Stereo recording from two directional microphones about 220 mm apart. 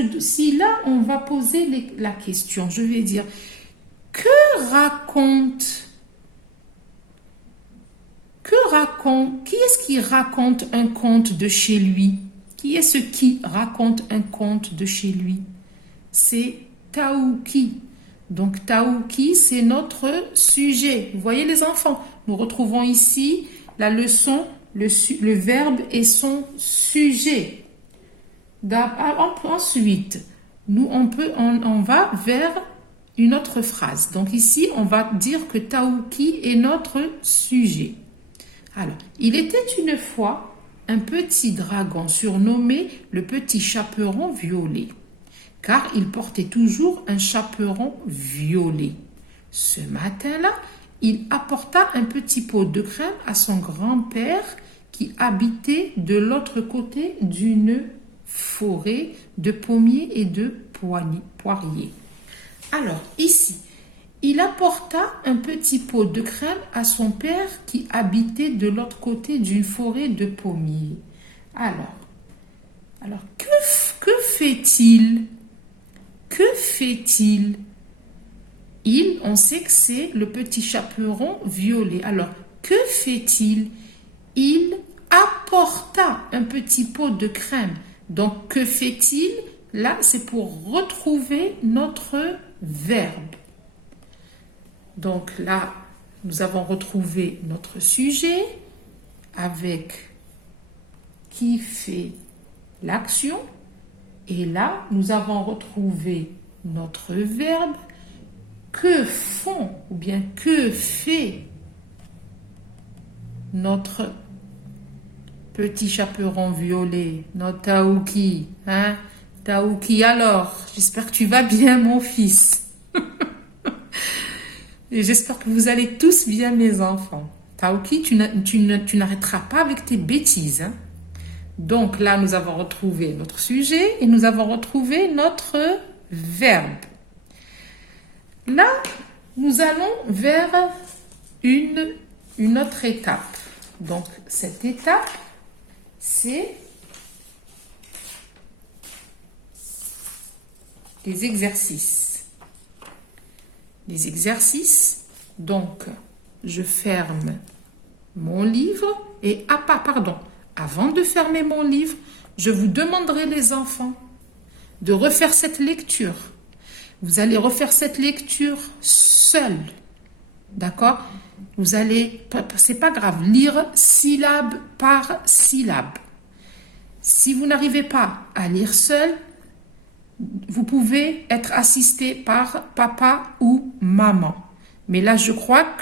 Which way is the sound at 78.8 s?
45° right (ahead or behind).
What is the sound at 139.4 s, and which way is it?
A woman's voice, 40° right (ahead or behind).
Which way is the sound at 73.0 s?
40° right (ahead or behind).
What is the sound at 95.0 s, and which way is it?
Speech, 50° right (ahead or behind).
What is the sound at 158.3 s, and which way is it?
A woman's voice, 50° right (ahead or behind).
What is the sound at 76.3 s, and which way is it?
A woman's voice, 45° right (ahead or behind).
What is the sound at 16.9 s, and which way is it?
A woman's voice, 40° right (ahead or behind).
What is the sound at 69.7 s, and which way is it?
A woman's voice, 40° right (ahead or behind).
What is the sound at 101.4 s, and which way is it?
A woman's voice, 40° right (ahead or behind).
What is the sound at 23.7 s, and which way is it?
Speech, 40° right (ahead or behind).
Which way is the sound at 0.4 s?
40° right (ahead or behind).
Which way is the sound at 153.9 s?
45° right (ahead or behind).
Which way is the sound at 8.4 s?
40° right (ahead or behind).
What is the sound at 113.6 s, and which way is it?
Speech, 45° right (ahead or behind).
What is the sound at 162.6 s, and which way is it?
A woman's voice, 45° right (ahead or behind).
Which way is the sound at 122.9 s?
45° right (ahead or behind).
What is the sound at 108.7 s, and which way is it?
A woman's voice, 40° right (ahead or behind).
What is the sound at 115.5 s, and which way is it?
Speech, 45° right (ahead or behind).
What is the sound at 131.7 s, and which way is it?
Speech, 45° right (ahead or behind).